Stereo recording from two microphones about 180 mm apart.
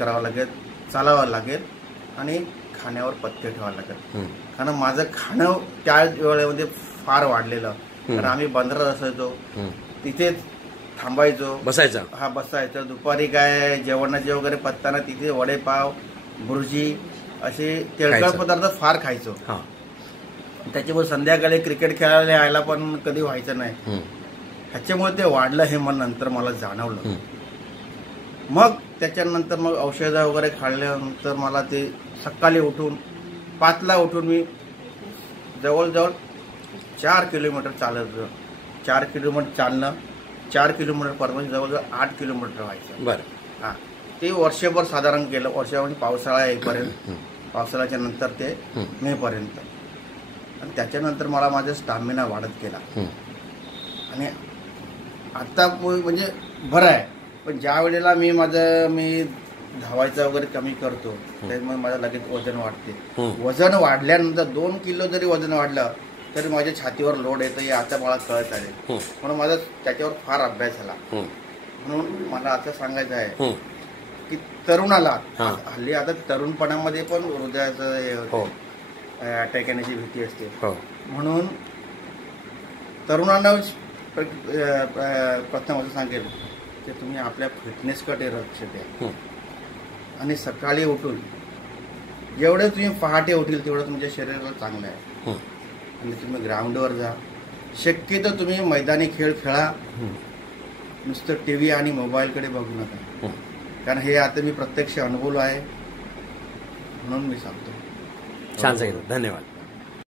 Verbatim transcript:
करावं लागेल, चालावं लागेल आणि खाण्यावर पथ्य ठेवावं लागेल. कारण माझं खाणं त्या वेळेमध्ये फार वाढलेलं. कारण आम्ही बंदरात असायचो, तिथे थांबायचो, बसायचं हा बसायचं दुपारी काय जेवणाचे वगैरे पत्ताना तिथे वडेपाव, भुर्जी असे तेलकट पदार्थ फार खायचो. त्याच्यामुळे संध्याकाळी क्रिकेट खेळायला यायला पण कधी व्हायचं नाही. ह्याच्यामुळे ते वाढलं हे मला नंतर मला जाणवलं. मग त्याच्यानंतर मग औषधं वगैरे खाल्ल्यानंतर मला ते सकाळी उठून पाचला उठून मी जवळजवळ चार किलोमीटर चालत चार किलोमीटर चालणं चार किलोमीटर पर्यंत जवळजवळ आठ किलोमीटर व्हायचं. बरं हां ते वर्षभर साधारण केलं. वर्षामध्ये पावसाळा येईपर्यंत, पावसाळ्याच्या नंतर ते मे पर्यंत. आणि त्याच्यानंतर मला माझा स्टॅमिना वाढत गेला. आणि आता म्हणजे बरं आहे. पण ज्या वेळेला मी माझं मी धावायचं वगैरे कमी करतो त्यामुळे माझं लगेच वजन वाढते. वजन वाढल्यानंतर दोन किलो जरी वजन वाढलं तरी माझ्या छातीवर लोड येतं हे आता मला कळत आहे. म्हणून माझा त्याच्यावर फार अभ्यास झाला. म्हणून मला असं सांगायचं आहे की तरुणाला हल्ली आता तरुणपणामध्ये पण हृदयाचं हे होतं, अटॅक येण्याची भीती असते. म्हणून तरुणांना प्रथम असं सांगेल की तुम्ही आपल्या फिटनेसकडे लक्ष द्या. आणि सकाळी उठून जेवढे तुम्ही पहाटे उठील तेवढं तुमच्या शरीराला चांगलं आहे. आणि तुम्ही ग्राउंडवर जा. शक्यतो तुम्ही मैदानी खेळ खेळा. नुसतं टी व्ही आणि मोबाईलकडे बघू नका. कारण हे आता मी प्रत्यक्ष अनुभवलं आहे म्हणून मी सांगतो. छान सांगितलं, धन्यवाद.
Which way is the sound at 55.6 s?
20° left (ahead or behind).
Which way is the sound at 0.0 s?
10° left (ahead or behind).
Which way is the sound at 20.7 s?
10° left (ahead or behind).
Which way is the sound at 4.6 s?
15° left (ahead or behind).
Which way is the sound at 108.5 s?
10° left (ahead or behind).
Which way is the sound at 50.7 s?
15° left (ahead or behind).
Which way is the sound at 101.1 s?
20° left (ahead or behind).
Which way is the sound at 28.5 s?
15° left (ahead or behind).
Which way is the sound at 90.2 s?
25° left (ahead or behind).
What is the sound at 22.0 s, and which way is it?
A man's voice, 10° left (ahead or behind).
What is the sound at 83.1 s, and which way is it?
Speech, 20° left (ahead or behind).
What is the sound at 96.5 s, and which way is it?
Speech, 25° left (ahead or behind).